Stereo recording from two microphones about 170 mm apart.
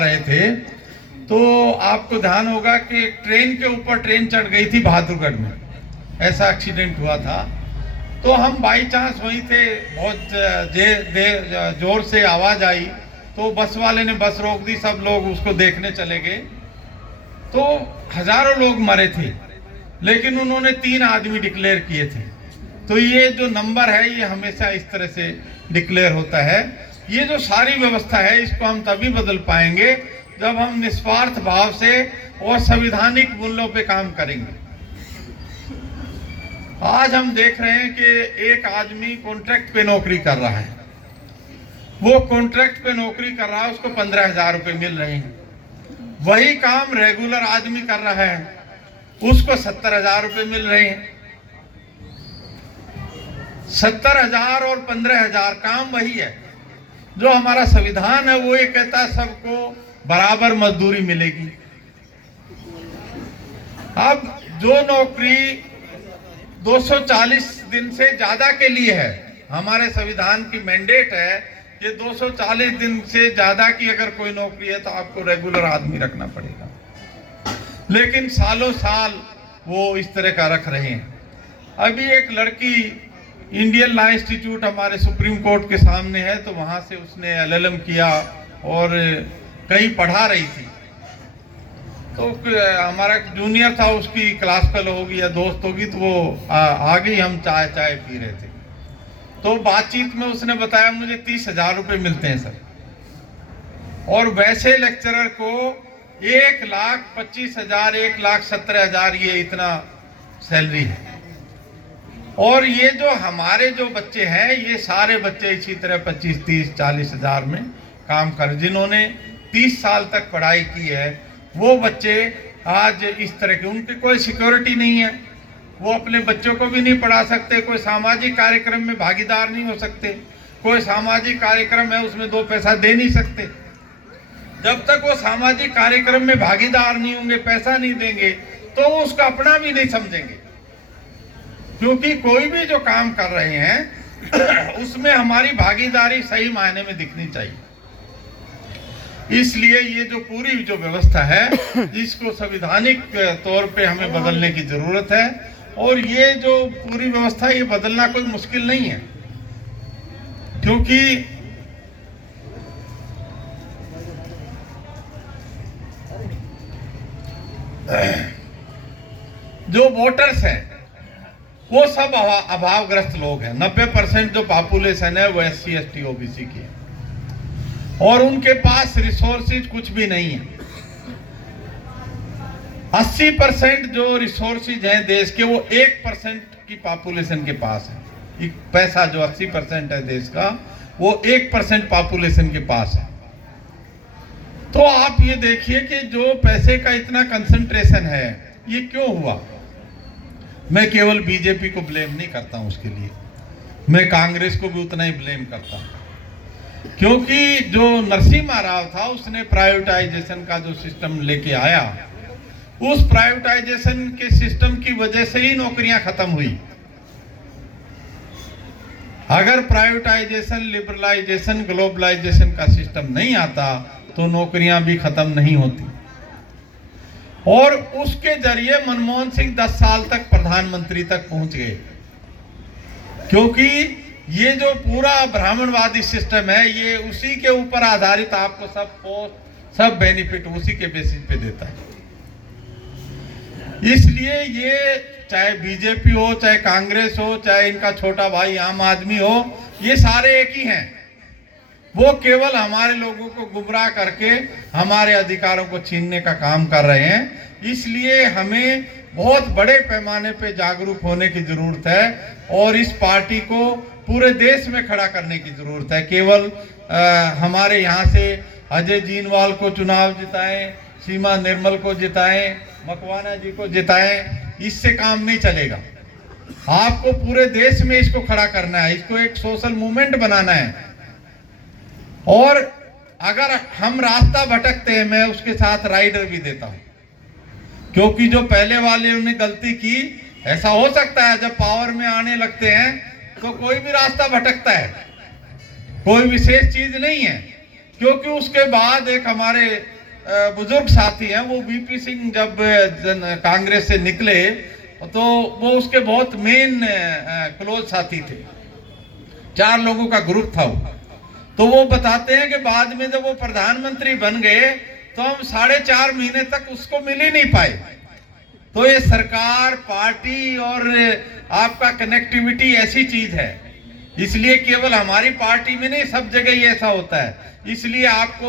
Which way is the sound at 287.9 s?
55° right (ahead or behind).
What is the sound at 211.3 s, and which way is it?
A man's voice, 55° right (ahead or behind).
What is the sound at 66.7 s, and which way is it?
A man's voice, 60° right (ahead or behind).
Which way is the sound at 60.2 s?
55° right (ahead or behind).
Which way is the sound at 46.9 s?
55° right (ahead or behind).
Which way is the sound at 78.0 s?
60° right (ahead or behind).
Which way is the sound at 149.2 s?
55° right (ahead or behind).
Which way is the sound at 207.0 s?
50° right (ahead or behind).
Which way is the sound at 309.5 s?
55° right (ahead or behind).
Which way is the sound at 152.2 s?
55° right (ahead or behind).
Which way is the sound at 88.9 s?
60° right (ahead or behind).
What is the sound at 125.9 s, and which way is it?
A man's voice, 60° right (ahead or behind).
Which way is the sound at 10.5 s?
55° right (ahead or behind).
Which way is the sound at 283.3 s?
55° right (ahead or behind).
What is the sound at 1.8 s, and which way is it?
A man's voice, 55° right (ahead or behind).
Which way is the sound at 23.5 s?
55° right (ahead or behind).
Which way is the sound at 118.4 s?
60° right (ahead or behind).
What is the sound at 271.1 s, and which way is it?
A man's voice, 55° right (ahead or behind).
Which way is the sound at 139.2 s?
60° right (ahead or behind).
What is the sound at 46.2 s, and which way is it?
A man's voice, 55° right (ahead or behind).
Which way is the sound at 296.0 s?
55° right (ahead or behind).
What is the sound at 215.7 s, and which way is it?
A man's voice, 50° right (ahead or behind).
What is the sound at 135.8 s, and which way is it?
A man's voice, 60° right (ahead or behind).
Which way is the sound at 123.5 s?
55° right (ahead or behind).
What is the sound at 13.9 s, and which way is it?
A man's voice, 55° right (ahead or behind).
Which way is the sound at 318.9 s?
55° right (ahead or behind).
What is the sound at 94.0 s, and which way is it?
A man's voice, 60° right (ahead or behind).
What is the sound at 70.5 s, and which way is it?
A man's voice, 55° right (ahead or behind).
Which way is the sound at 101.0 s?
60° right (ahead or behind).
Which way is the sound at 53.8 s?
60° right (ahead or behind).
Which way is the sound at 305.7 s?
55° right (ahead or behind).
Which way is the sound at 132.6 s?
60° right (ahead or behind).